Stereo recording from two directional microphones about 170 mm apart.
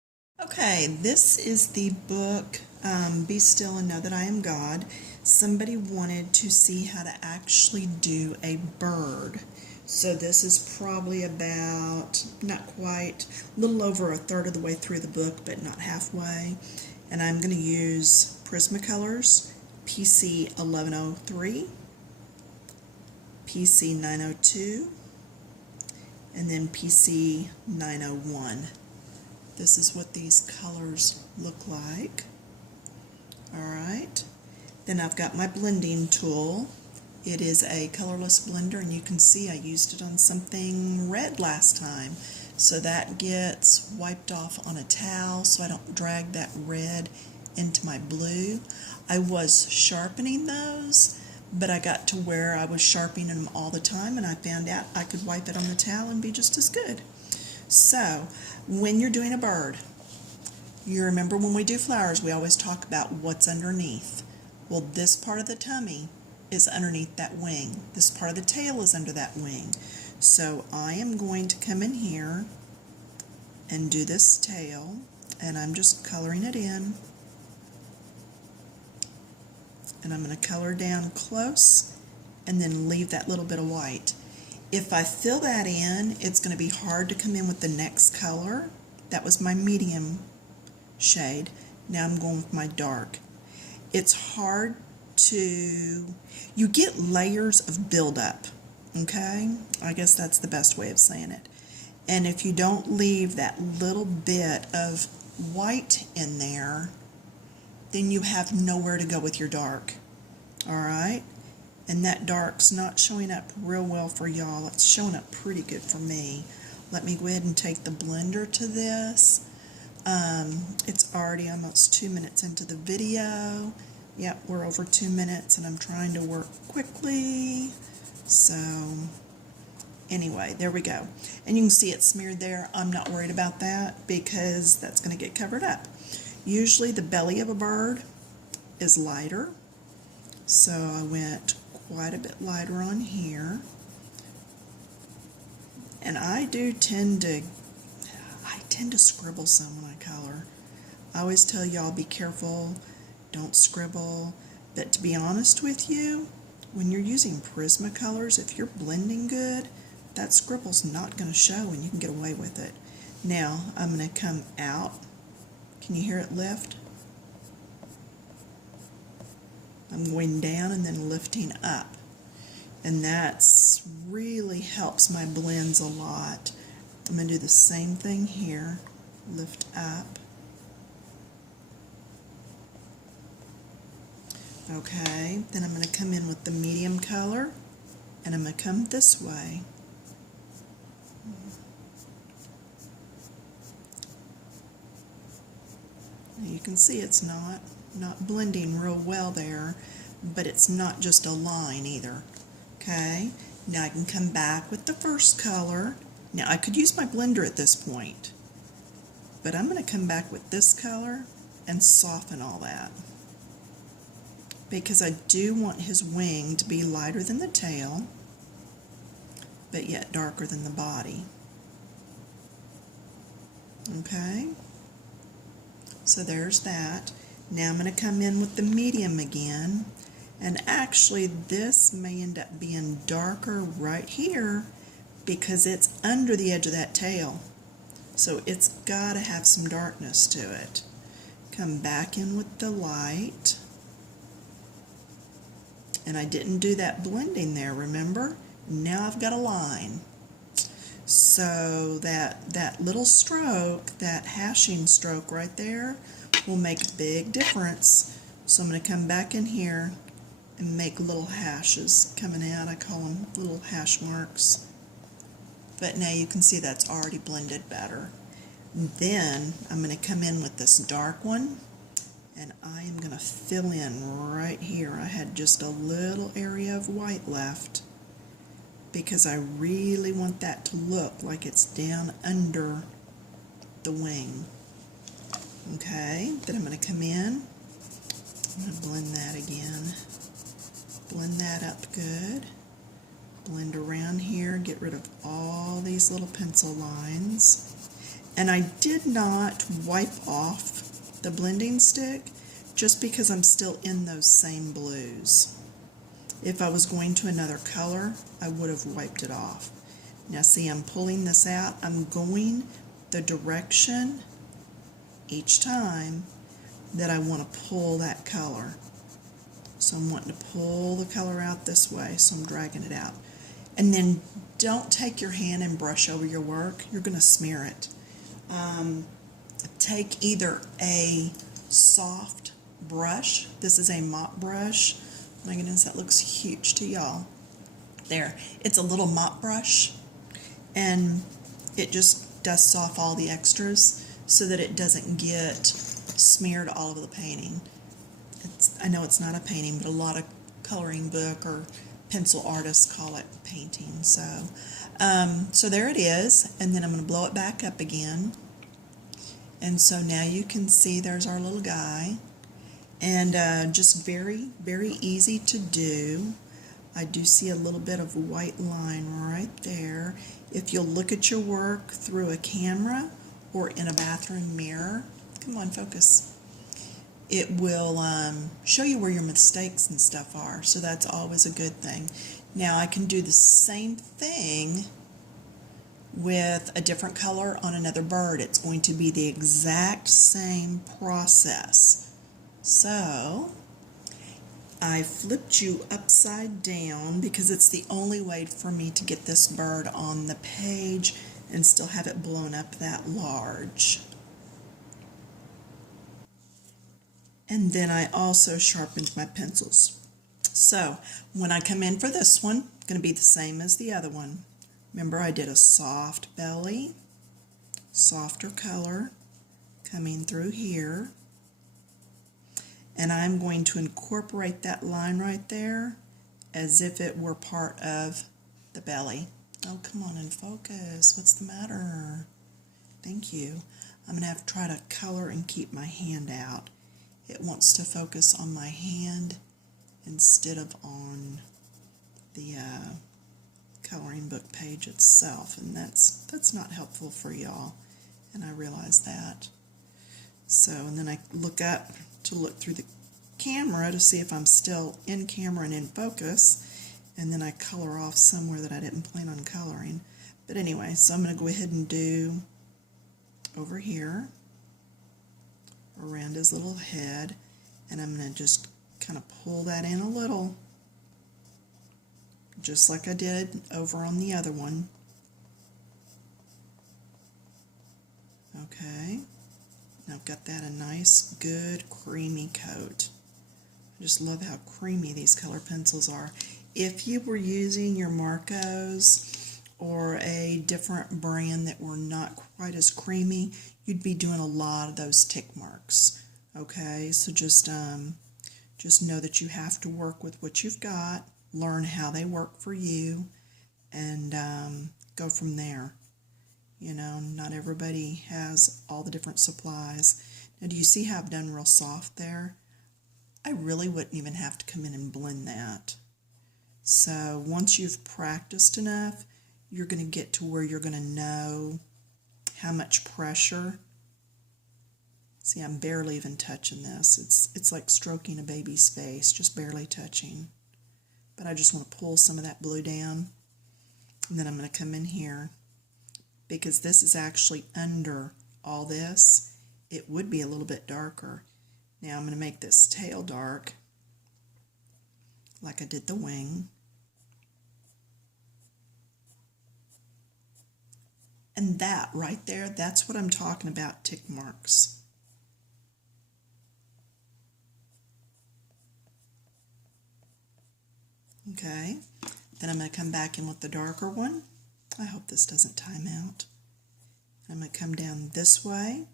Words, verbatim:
Okay, this is the book, um, Be Still and Know That I Am God. Somebody wanted to see how to actually do a bird. So this is probably about, not quite, a little over a third of the way through the book, but not halfway. And I'm going to use Prismacolors, P C eleven oh three, P C nine oh two, and then P C nine oh one. This is what these colors look like. Alright, then I've got my blending tool. It is a colorless blender, and you can see I used it on something red last time. So that gets wiped off on a towel so I don't drag that red into my blue. I was sharpening those, but I got to where I was sharpening them all the time, and I found out I could wipe it on the towel and be just as good. So, when you're doing a bird, you remember when we do flowers, we always talk about what's underneath. Well, this part of the tummy is underneath that wing. This part of the tail is under that wing. So I am going to come in here and do this tail, and I'm just coloring it in. And I'm going to color down close and then leave that little bit of white. If I fill that in, it's going to be hard to come in with the next color. That was my medium shade. Now I'm going with my dark. It's hard to, you get layers of buildup, okay? I guess that's the best way of saying it. And if you don't leave that little bit of white in there, then you have nowhere to go with your dark. Alright? And that dark's not showing up real well for y'all. It's showing up pretty good for me. Let me go ahead and take the blender to this. Um, it's already almost two minutes into the video. Yep, we're over two minutes, and I'm trying to work quickly. So, anyway, there we go. And you can see it smeared there. I'm not worried about that because that's going to get covered up. Usually the belly of a bird is lighter. So I went quite a bit lighter on here, and I do tend to I tend to scribble some when I color. I always tell y'all be careful, don't scribble, but to be honest with you, when you're using Prismacolors, if you're blending good, that scribble's not going to show and you can get away with it. Now I'm going to come out. Can you hear it lift? I'm going down and then lifting up, and that's really helps my blends a lot. I'm going to do the same thing here, lift up. Okay, then I'm going to come in with the medium color, and I'm going to come this way. You can see it's not not blending real well there, but it's not just a line either. Okay, now I can come back with the first color. Now I could use my blender at this point, but I'm going to come back with this color and soften all that, because I do want his wing to be lighter than the tail, but yet darker than the body. Okay, so there's that. Now I'm going to come in with the medium again, and actually this may end up being darker right here because it's under the edge of that tail. So it's got to have some darkness to it. Come back in with the light. And I didn't do that blending there, remember? Now I've got a line. So that, that little stroke, that hashing stroke right there, will make a big difference. So I'm going to come back in here and make little hashes coming out. I call them little hash marks. But now you can see that's already blended better. Then I'm going to come in with this dark one, and I am going to fill in right here. I had just a little area of white left because I really want that to look like it's down under the wing. Okay, then I'm going to come in, I'm going to blend that again, blend that up good. Blend around here, get rid of all these little pencil lines. And I did not wipe off the blending stick just because I'm still in those same blues. If I was going to another color, I would have wiped it off. Now see, I'm pulling this out. I'm going the direction each time that I want to pull that color. So I'm wanting to pull the color out this way, so I'm dragging it out. And then don't take your hand and brush over your work. You're going to smear it. Um, take either a soft brush. This is a mop brush. My goodness, that looks huge to y'all. There. It's a little mop brush, and it just dusts off all the extras so that it doesn't get smeared all over the painting. It's, I know it's not a painting, but a lot of coloring book or pencil artists call it painting. So, um, so there it is, and then I'm going to blow it back up again. And so now you can see there's our little guy, and uh, just very, very easy to do. I do see a little bit of white line right there. If you'll look at your work through a camera or in a bathroom mirror, come on, focus. It will um, show you where your mistakes and stuff are, so that's always a good thing. Now I can do the same thing with a different color on another bird. It's going to be the exact same process. So I flipped you upside down because it's the only way for me to get this bird on the page and still have it blown up that large. And then I also sharpened my pencils. So when I come in for this one, it's going to be the same as the other one. Remember, I did a soft belly, softer color coming through here. And I'm going to incorporate that line right there as if it were part of the belly. Oh, come on and focus. What's the matter? Thank you. I'm going to have to try to color and keep my hand out. It wants to focus on my hand instead of on the uh, coloring book page itself, and that's that's not helpful for y'all, and I realize that. So, and then I look up to look through the camera to see if I'm still in camera and in focus, and then I color off somewhere that I didn't plan on coloring. But anyway, so I'm going to go ahead and do over here around his little head, and I'm going to just kind of pull that in a little, just like I did over on the other one. Okay, now I've got that a nice good creamy coat. I just love how creamy these color pencils are. If you were using your Marcos or a different brand that were not quite as creamy, you'd be doing a lot of those tick marks. Okay, so just um, just know that you have to work with what you've got, learn how they work for you, and um, go from there. You know, not everybody has all the different supplies. Now, do you see how I've done real soft there? I really wouldn't even have to come in and blend that. So once you've practiced enough, you're going to get to where you're going to know how much pressure. See, I'm barely even touching this. It's it's like stroking a baby's face, just barely touching. But I just want to pull some of that blue down. And then I'm going to come in here, because this is actually under all this. It would be a little bit darker. Now I'm going to make this tail dark, like I did the wing. And that right there, that's what I'm talking about, tick marks. Okay, then I'm going to come back in with the darker one. I hope this doesn't time out. I'm going to come down this way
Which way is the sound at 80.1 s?
60° right (ahead or behind).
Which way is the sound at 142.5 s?
55° right (ahead or behind).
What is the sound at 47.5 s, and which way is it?
A woman's voice, 50° right (ahead or behind).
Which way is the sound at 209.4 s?
55° right (ahead or behind).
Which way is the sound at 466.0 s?
55° right (ahead or behind).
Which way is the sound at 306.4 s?
55° right (ahead or behind).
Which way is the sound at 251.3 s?
55° right (ahead or behind).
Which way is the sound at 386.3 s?
50° right (ahead or behind).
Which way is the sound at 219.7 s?
55° right (ahead or behind).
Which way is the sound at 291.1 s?
55° right (ahead or behind).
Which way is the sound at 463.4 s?
55° right (ahead or behind).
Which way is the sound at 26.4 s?
55° right (ahead or behind).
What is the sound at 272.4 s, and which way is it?
Speech, 55° right (ahead or behind).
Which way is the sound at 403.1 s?
55° right (ahead or behind).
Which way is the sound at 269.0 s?
55° right (ahead or behind).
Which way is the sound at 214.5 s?
55° right (ahead or behind).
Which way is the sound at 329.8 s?
55° right (ahead or behind).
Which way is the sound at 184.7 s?
55° right (ahead or behind).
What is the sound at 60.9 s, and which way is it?
A woman's voice, 50° right (ahead or behind).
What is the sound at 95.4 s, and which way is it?
Speech, 55° right (ahead or behind).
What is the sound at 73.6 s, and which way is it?
A woman's voice, 55° right (ahead or behind).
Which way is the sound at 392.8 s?
50° right (ahead or behind).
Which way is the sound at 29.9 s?
50° right (ahead or behind).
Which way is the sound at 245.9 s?
55° right (ahead or behind).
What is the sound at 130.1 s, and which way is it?
Speech, 55° right (ahead or behind).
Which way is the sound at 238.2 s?
55° right (ahead or behind).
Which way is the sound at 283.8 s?
55° right (ahead or behind).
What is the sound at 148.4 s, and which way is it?
Speech, 55° right (ahead or behind).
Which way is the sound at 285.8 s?
55° right (ahead or behind).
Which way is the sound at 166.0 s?
55° right (ahead or behind).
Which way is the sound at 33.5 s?
50° right (ahead or behind).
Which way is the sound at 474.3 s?
55° right (ahead or behind).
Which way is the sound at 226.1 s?
50° right (ahead or behind).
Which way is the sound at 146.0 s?
55° right (ahead or behind).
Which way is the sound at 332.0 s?
55° right (ahead or behind).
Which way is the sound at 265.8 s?
50° right (ahead or behind).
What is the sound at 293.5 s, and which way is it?
Speech, 55° right (ahead or behind).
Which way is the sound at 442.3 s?
55° right (ahead or behind).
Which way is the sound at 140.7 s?
55° right (ahead or behind).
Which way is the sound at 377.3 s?
50° right (ahead or behind).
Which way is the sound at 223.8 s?
55° right (ahead or behind).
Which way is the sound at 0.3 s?
50° right (ahead or behind).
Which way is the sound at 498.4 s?
55° right (ahead or behind).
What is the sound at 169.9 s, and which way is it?
Speech, 55° right (ahead or behind).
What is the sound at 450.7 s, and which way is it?
A woman's voice, 55° right (ahead or behind).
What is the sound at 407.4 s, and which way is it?
Speech, 55° right (ahead or behind).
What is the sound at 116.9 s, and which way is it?
Speech, 55° right (ahead or behind).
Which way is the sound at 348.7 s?
60° right (ahead or behind).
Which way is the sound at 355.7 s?
50° right (ahead or behind).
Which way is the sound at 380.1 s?
50° right (ahead or behind).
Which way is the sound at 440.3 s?
50° right (ahead or behind).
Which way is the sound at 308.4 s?
55° right (ahead or behind).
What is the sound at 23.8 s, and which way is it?
Speech, 60° right (ahead or behind).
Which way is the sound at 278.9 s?
55° right (ahead or behind).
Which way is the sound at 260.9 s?
55° right (ahead or behind).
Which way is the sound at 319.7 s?
55° right (ahead or behind).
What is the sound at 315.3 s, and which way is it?
Speech, 55° right (ahead or behind).